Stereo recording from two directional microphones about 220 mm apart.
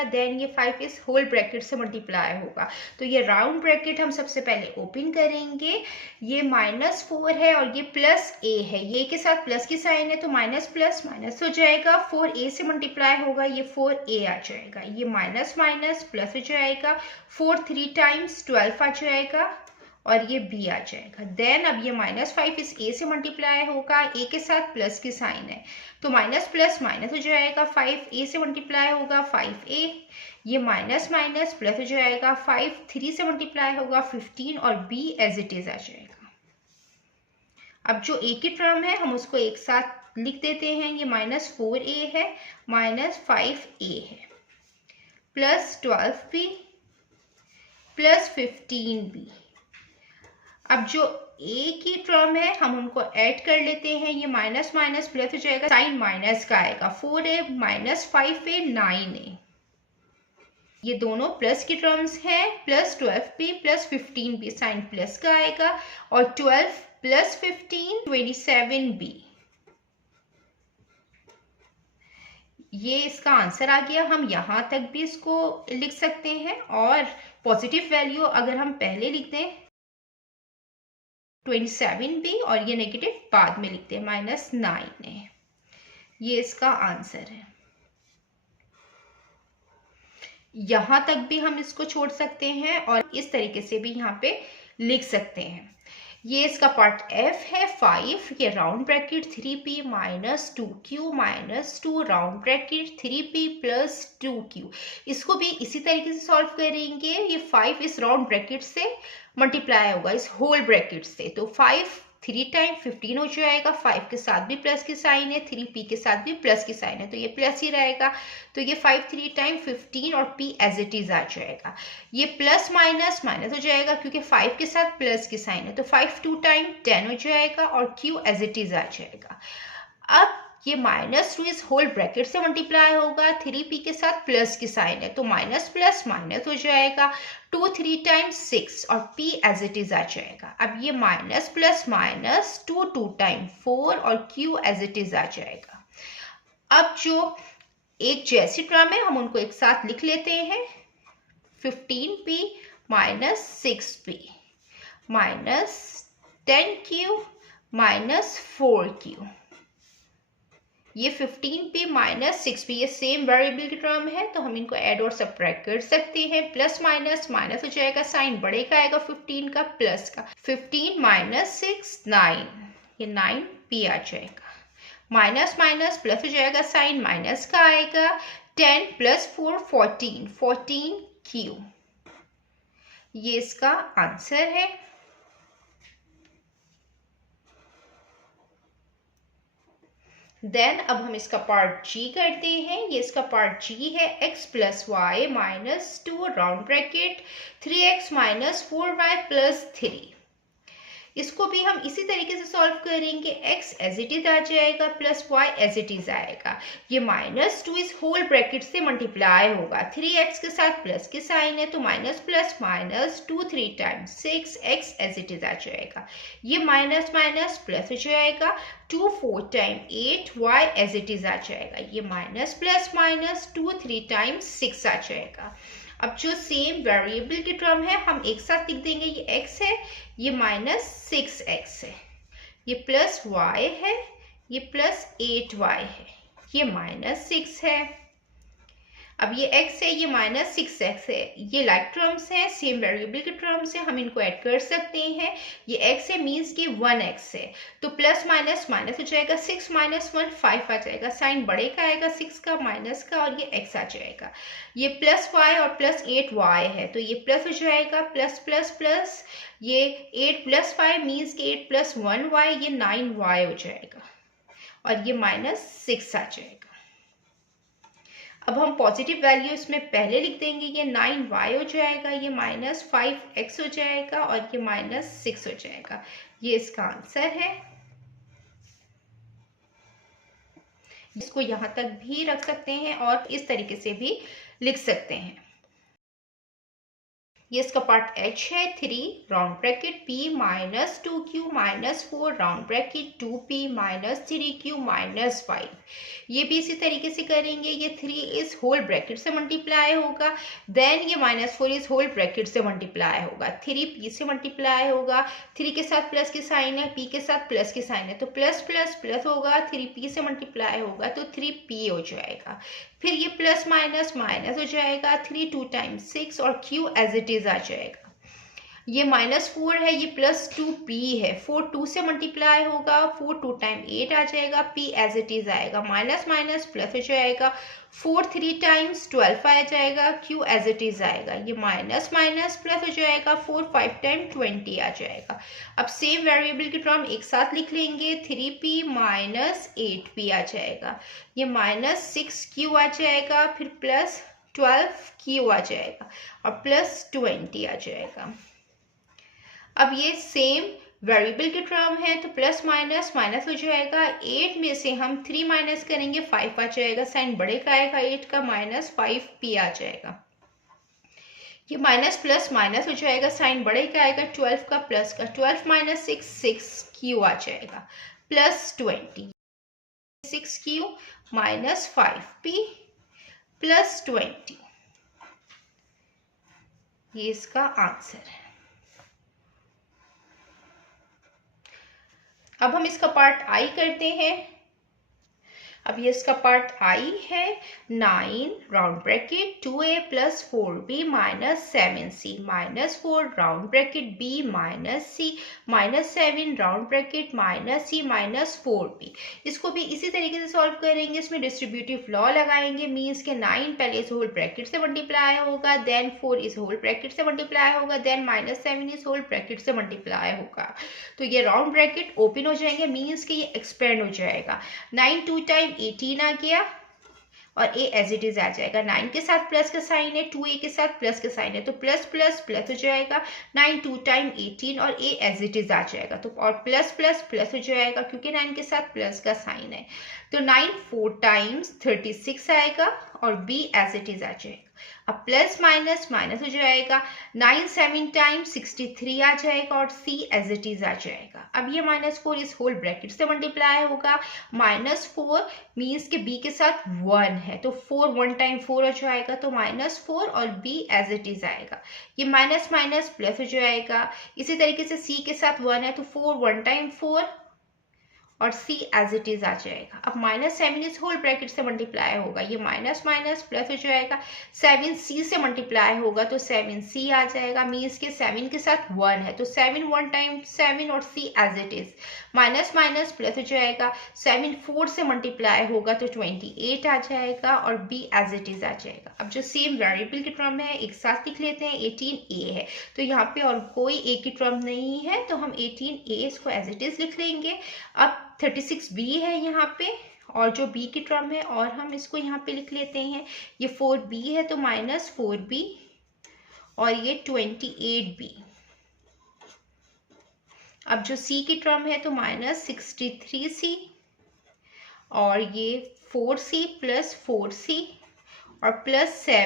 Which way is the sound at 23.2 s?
45° left (ahead or behind).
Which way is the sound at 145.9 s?
40° left (ahead or behind).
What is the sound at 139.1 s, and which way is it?
A woman's voice, 40° left (ahead or behind).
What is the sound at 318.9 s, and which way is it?
Speech, 35° left (ahead or behind).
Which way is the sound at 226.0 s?
40° left (ahead or behind).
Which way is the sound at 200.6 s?
40° left (ahead or behind).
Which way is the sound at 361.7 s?
40° left (ahead or behind).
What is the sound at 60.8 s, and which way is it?
A woman's voice, 40° left (ahead or behind).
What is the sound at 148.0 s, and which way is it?
A woman's voice, 40° left (ahead or behind).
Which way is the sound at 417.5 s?
45° left (ahead or behind).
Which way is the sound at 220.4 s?
35° left (ahead or behind).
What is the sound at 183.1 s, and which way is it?
Speech, 40° left (ahead or behind).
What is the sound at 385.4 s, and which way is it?
Speech, 40° left (ahead or behind).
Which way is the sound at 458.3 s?
45° left (ahead or behind).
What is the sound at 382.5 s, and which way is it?
Speech, 35° left (ahead or behind).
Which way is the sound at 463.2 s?
45° left (ahead or behind).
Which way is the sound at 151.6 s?
40° left (ahead or behind).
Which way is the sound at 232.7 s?
40° left (ahead or behind).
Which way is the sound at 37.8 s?
45° left (ahead or behind).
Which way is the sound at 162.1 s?
40° left (ahead or behind).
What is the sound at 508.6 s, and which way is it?
A woman's voice, 40° left (ahead or behind).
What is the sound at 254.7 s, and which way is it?
A woman's voice, 40° left (ahead or behind).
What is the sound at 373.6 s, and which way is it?
Speech, 35° left (ahead or behind).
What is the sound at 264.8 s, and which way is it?
A woman's voice, 40° left (ahead or behind).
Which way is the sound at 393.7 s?
40° left (ahead or behind).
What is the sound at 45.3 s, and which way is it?
A woman's voice, 45° left (ahead or behind).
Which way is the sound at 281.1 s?
40° left (ahead or behind).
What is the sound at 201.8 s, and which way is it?
A woman's voice, 40° left (ahead or behind).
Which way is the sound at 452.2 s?
45° left (ahead or behind).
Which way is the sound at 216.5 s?
40° left (ahead or behind).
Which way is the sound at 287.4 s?
35° left (ahead or behind).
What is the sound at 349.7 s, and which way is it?
A woman's voice, 35° left (ahead or behind).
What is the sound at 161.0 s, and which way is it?
A woman's voice, 40° left (ahead or behind).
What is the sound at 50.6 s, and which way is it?
A woman's voice, 45° left (ahead or behind).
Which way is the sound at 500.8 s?
45° left (ahead or behind).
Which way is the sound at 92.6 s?
45° left (ahead or behind).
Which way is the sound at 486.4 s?
45° left (ahead or behind).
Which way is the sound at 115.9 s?
40° left (ahead or behind).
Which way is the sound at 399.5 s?
45° left (ahead or behind).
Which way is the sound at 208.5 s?
40° left (ahead or behind).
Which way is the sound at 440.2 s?
45° left (ahead or behind).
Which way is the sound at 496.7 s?
45° left (ahead or behind).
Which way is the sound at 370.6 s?
40° left (ahead or behind).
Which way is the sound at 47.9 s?
45° left (ahead or behind).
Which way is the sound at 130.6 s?
40° left (ahead or behind).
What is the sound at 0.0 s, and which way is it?
A woman's voice, 40° left (ahead or behind).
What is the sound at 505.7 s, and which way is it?
Speech, 45° left (ahead or behind).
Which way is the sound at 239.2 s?
40° left (ahead or behind).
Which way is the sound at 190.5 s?
35° left (ahead or behind).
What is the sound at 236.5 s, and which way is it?
A woman's voice, 40° left (ahead or behind).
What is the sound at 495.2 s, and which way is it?
Speech, 30° left (ahead or behind).